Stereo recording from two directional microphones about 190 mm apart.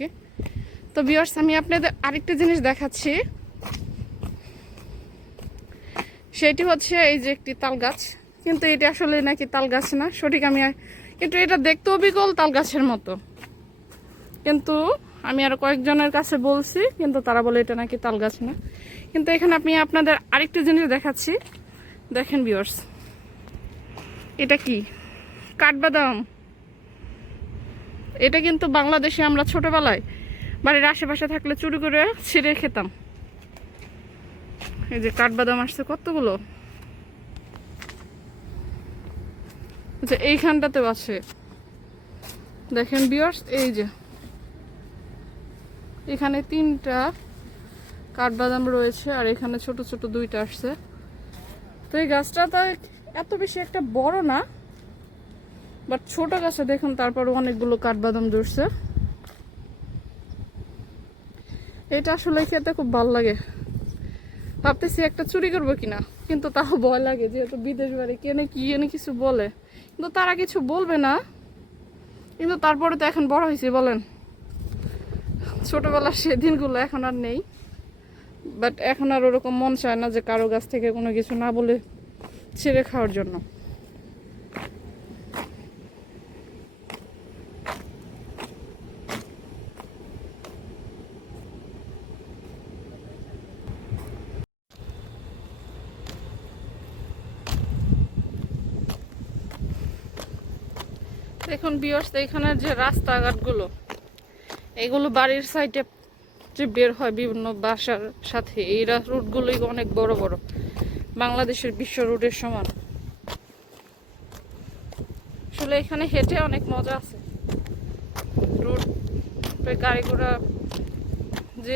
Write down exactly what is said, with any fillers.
তো ভিউয়ার্স আমি আপনাদের আরেকটা জিনিস দেখাচ্ছি, সেটি হচ্ছে এই যে একটি তাল গাছ, কিন্তু এটা আসলে নাকি তাল গাছ না সঠিক আমি, কিন্তু এটা দেখতেও বিকল তাল গাছের মতো, কিন্তু আমি আরো কয়েকজনের কাছে বলছি কিন্তু তারা বলে এটা নাকি তাল গাছ না। কিন্তু এখানে আমি আপনাদের আরেকটা জিনিস দেখাচ্ছি, দেখেন ভিউয়ার্স এটা কি কাঠবাদাম। এটা কিন্তু বাংলাদেশে আমরা ছোটবেলায় বাড়ির আশেপাশে থাকলে চুরি করে ছিঁড়ে খেতাম। এই যে কাঠবাদাম আসছে কতগুলো, যে এইখানটাতেও আছে দেখেন ভিউয়ার্স, এই যে এখানে তিনটা কাঠবাদাম রয়েছে আর এখানে ছোট ছোট দুইটা আসছে। তো এই গাছটা তো এত বেশি একটা বড় না, বাট ছোট গাছে দেখুন তারপর অনেকগুলো কাঠবাদাম ধরছে। এটা আসলে খেতে খুব ভালো লাগে, ভাবতেছি একটা চুরি করবো কিনা, কিন্তু তাও ভয় লাগে যেহেতু বিদেশ বাড়ি কেনে কি এনে কিছু বলে, কিন্তু তারা কিছু বলবে না, কিন্তু তারপরে তো এখন বড় হয়েছে বলেন, ছোটবেলার সেদিনগুলো এখন আর নেই, বাট এখন আর ওরকম মন চায় না যে কারো গাছ থেকে কোনো কিছু না বলে ছেড়ে খাওয়ার জন্য। দেখুন ভিউয়ার্স এখানের যে রাস্তাঘাটগুলো, এগুলো বাড়ির সাইডে যে বের হয় বিভিন্ন বাসার সাথে, এই রুটগুলোই অনেক বড় বড়, বাংলাদেশের বিশ্ব রুটের সমান। আসলে এখানে হেঁটে অনেক মজা আছে, রুট গাড়ি ঘোড়া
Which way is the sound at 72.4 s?
Centre (ahead or behind).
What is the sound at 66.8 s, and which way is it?
Speech, 25° left (ahead or behind).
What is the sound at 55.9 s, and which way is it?
Speech, 10° left (ahead or behind).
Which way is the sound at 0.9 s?
Centre (ahead or behind).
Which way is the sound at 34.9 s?
10° left (ahead or behind).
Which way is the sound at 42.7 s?
5° left (ahead or behind).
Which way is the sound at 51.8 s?
10° left (ahead or behind).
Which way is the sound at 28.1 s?
20° left (ahead or behind).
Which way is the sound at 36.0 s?
10° left (ahead or behind).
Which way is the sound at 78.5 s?
5° right (ahead or behind).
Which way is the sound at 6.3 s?
5° left (ahead or behind).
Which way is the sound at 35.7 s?
5° right (ahead or behind).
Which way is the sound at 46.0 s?
Centre (ahead or behind).